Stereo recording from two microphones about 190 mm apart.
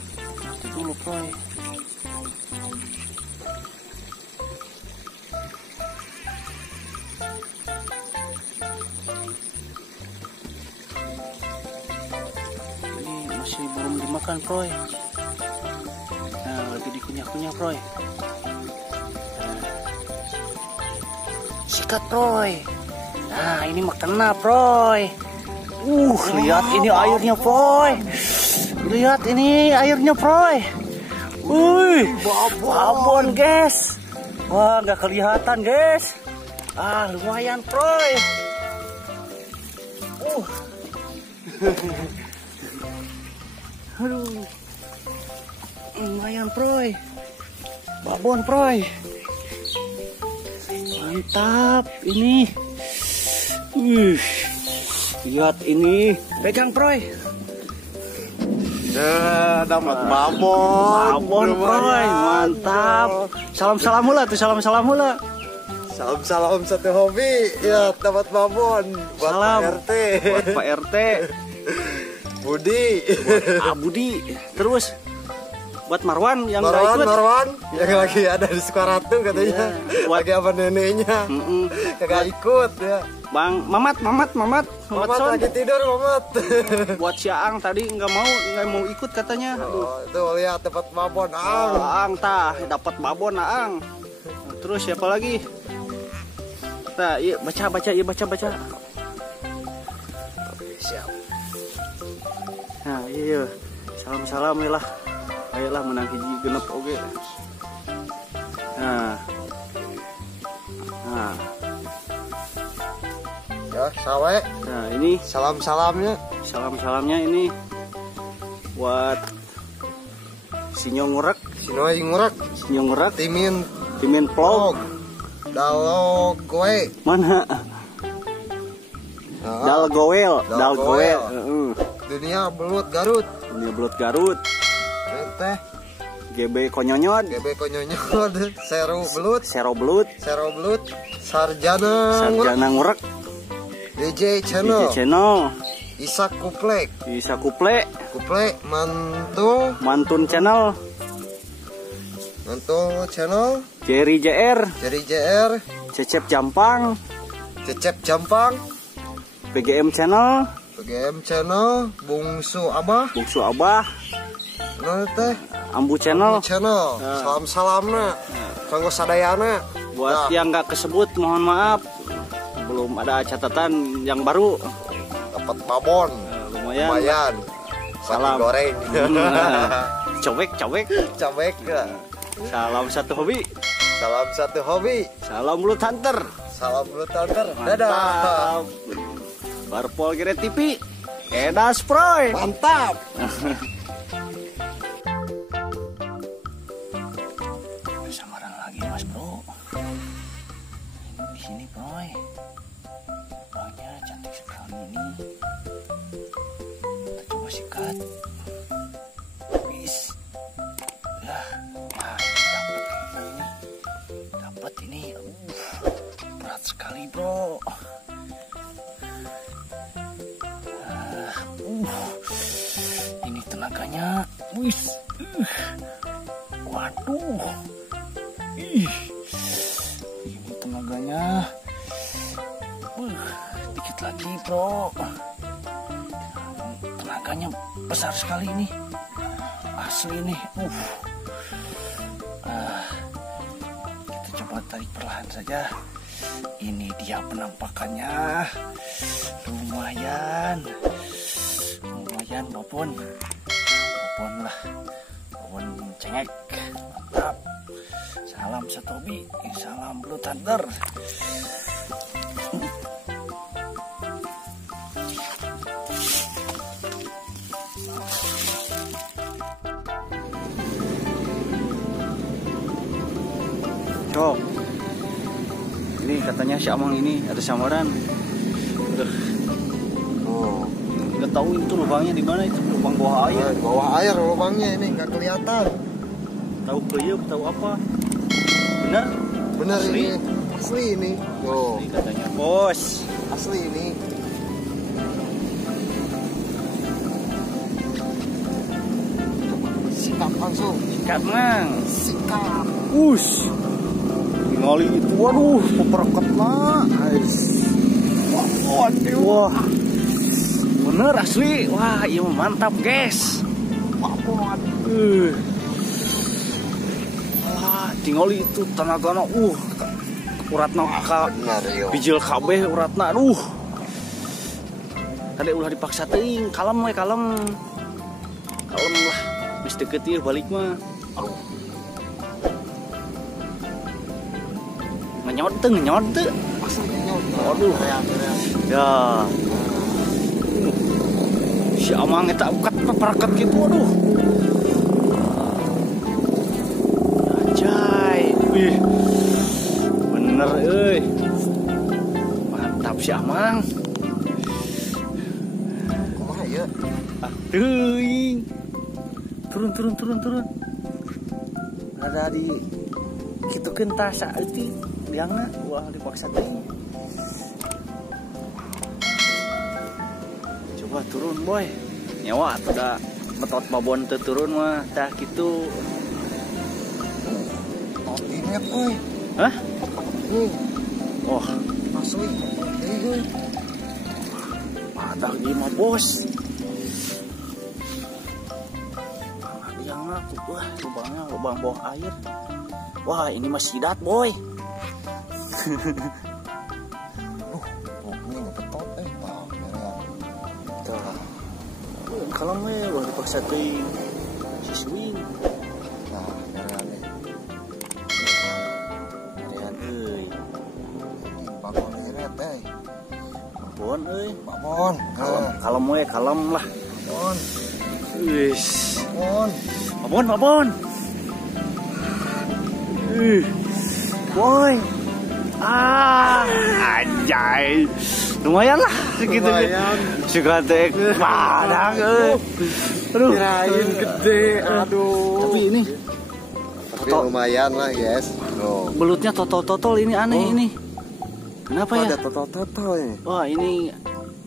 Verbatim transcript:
Tudo pai. Ini masih belum dimakan, Proy. Nah, lagi dikunyah-kunyah, Proy. Nah. Sikat, Proy. Nah, ini mah kena, Proy. Uh, lihat ini airnya, Proy. Lihat ini airnya, Proy. Wih, babon, guys. Wah, nggak kelihatan, guys. Ah, lumayan, Proy. Uh. Aduh. Lumayan, Proy. Babon, Proy. Mantap ini. Wih. Lihat ini. Pegang, Proy. Ya, dapat babon. Babon, Proy. Mantap. Salam-salam mula tuh, salam-salam mula. Salam-salam satu hobi. Ya, dapat babon. Buat salam. Pak R T. Buat Pak R T. Budi. Buat ah, Budi. Terus buat Marwan yang Marwan, ikut. Marwan ya. Yang lagi ada di Sukaratu katanya. Ya. Buat lagi apa neneknya. Mm -mm. Kagak ikut ya. Bang Mamat, Mamat, Mamat, Mamat, Mamat lagi tidur, Mamat. Buat Siang tadi nggak mau, nggak mau ikut katanya. Aduh. Oh, itu lihat dapat babon, Ang. Oh, Ang tah, dapat babon, Ang. Terus siapa lagi? Nah, iya baca, baca, iya baca, baca. Oke, siap. Nah, iya, salam salam lah. Ayolah menang hiji genep oke. Nah, nah. Ya, sawe. Nah, ini salam-salamnya. Salam-salamnya ini buat Sinyo Ngurak, Sinyo Ngurak, Sinyo Ngurak, Timin, Timin Vlog, Dalo Goe. Mana? Nah, Dal Goel, Dal Goel. Uh. Dunia Belut Garut. Dunia Belut Garut. Teh. G B Konyonyod, G B Konyonyod, Sero Belut, Sero Belut, Sero Belut, Sarjana, Sarjana Ngurak. D J Channel, D J Channel, Isak Kuplek, Isak Kuplek, Kuplek, Mantu, Mantun Channel, Mantul Channel, Jerry J R, Jerry J R, Cecep Jampang, Cecep Jampang, P G M Channel, P G M Channel, Bungsu Abah, Bungsu Abah, nah teh, Ambu Channel, Ambu Channel, ya. Salam salamnya, kanggo sadayana, buat nah. Yang nggak kesebut mohon maaf. Belum ada catatan yang baru. Dapat babon. Uh, lumayan. Lumayan. Salam goreng. Cobek, cobek, cobek. Salam satu hobi. Salam satu hobi. Salam Belut Hunter. Salam Belut Hunter. Dadah. Barpol Gere T V. Edas Proy. Mantap. Samarang lagi Mas Bro. Di sini Proy. Bangnya cantik sekali ini. Kita coba sikat. Bis. Lah, nah ini dapat ini. Dapat ini. Uh, berat sekali, Bro. Uh, uh, ini tenaganya. Wis. Uh, waduh. Ih, ini tenaganya. Uh, dikit lagi, bro. Tenaganya besar sekali ini. Asli ini. Uh. Uh, kita coba tarik perlahan saja. Ini dia penampakannya. Lumayan. Lumayan, Babon. Babon lah. Babon cengek. Mantap. Salam Satobi. Salam Blue Thunder. Bro, ini katanya si Amang ini ada samaran. Udah. Oh, nggak tahu itu lubangnya di mana, itu lubang bawah air. Bawah air lubangnya ini nggak kelihatan. Tahu keliup, tahu apa? Benar? Benar asli. Ini. Asli ini. Oh. Asli katanya bos. Asli ini. Sikat langsung. Sikat mang. Sikat. Ush. Ngali itu, waduh, peperkat lah. Wah, wah, bener asli. Wah, iya mantap guys. Uh. Wah, tinggal itu tenagana. Uh, uratna ka bijil kabeh uratna. Aduh. Tadi ulah dipaksa teuing, kalem we kalem. Kalem lah. Geus deket ieu balik mah. Aduh. Nyot tuh, nyot tuh. Waduh. Ya. Si Amang eta ukat parakat gitu, waduh. Anjay. Wih. Bener euy. Mantap si Amang. Kumaha ya? Ah, teuing. Turun turun turun turun. Ada di kitu kentas saeuti. Liangna, wah dipaksa teuing. Coba turun boy. Nyawa atuh da metot babon teu turun mah tah kitu. Oh, ini boy. Hah? Oh, asli. Euy. Matak ieu mah bos. Liangna tuh wah lubangnya lubang bawah air. Wah, ini mah sidat boy. Uh, oh, ini ketot eh, Pak. Tuh. Kalau mah wah dipaksa teuing si swing. Nah, berean eh. Berean euy. Babon iret eh. Babon euy, babon. Kalem, kalem we, kalem lah. Babon. Wis. Babon. Babon, babon. Ih. Boy. Ah, anjay. Lumayan lah segitu. Lumayan. Segatek padang euy. Aduh, kirain gede. Aduh. Tapi ini tapi lumayan lah, guys. Oh. Belutnya totol-totol ini aneh oh. Ini. Kenapa ya? Ada totol-totol ini. Wah, ini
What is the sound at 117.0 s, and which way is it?
Music, 5° left (ahead or behind).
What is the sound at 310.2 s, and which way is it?
Vehicle, 20° right (ahead or behind).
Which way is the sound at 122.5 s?
20° left (ahead or behind).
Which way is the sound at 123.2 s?
Centre (ahead or behind).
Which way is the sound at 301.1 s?
10° left (ahead or behind).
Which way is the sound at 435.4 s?
25° left (ahead or behind).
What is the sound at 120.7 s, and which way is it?
Music, 15° left (ahead or behind).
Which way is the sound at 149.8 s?
15° left (ahead or behind).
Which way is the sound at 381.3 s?
Centre (ahead or behind).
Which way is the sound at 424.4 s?
15° right (ahead or behind).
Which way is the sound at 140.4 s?
Centre (ahead or behind).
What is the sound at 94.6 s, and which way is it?
Speech, centre (ahead or behind).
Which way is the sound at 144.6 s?
15° left (ahead or behind).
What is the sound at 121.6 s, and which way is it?
Speech, 10° right (ahead or behind).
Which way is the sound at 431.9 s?
Centre (ahead or behind).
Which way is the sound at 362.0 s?
15° left (ahead or behind).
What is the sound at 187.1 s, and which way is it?
Speech, centre (ahead or behind).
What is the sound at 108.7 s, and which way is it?
Music, 10° left (ahead or behind).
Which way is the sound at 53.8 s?
40° right (ahead or behind).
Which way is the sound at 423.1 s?
10° right (ahead or behind).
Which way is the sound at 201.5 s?
5° right (ahead or behind).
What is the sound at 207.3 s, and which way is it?
Music, centre (ahead or behind).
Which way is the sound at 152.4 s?
Centre (ahead or behind).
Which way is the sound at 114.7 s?
10° left (ahead or behind).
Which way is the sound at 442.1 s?
10° left (ahead or behind).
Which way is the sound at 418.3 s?
Centre (ahead or behind).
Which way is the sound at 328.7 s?
Centre (ahead or behind).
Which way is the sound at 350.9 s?
Centre (ahead or behind).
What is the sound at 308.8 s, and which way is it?
Speech, centre (ahead or behind).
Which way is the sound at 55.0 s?
30° right (ahead or behind).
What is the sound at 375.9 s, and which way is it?
Vehicle, 60° right (ahead or behind).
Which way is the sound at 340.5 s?
55° right (ahead or behind).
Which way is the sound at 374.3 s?
Centre (ahead or behind).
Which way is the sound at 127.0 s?
20° left (ahead or behind).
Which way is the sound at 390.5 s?
20° right (ahead or behind).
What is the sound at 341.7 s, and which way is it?
Speech, centre (ahead or behind).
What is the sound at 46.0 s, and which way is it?
Speech, 50° right (ahead or behind).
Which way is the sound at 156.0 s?
15° left (ahead or behind).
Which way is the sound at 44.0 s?
10° right (ahead or behind).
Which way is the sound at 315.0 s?
15° left (ahead or behind).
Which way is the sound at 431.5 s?
15° right (ahead or behind).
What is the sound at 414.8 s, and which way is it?
Speech, 15° left (ahead or behind).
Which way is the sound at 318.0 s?
Centre (ahead or behind).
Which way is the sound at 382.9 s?
60° right (ahead or behind).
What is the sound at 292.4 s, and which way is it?
Speech, centre (ahead or behind).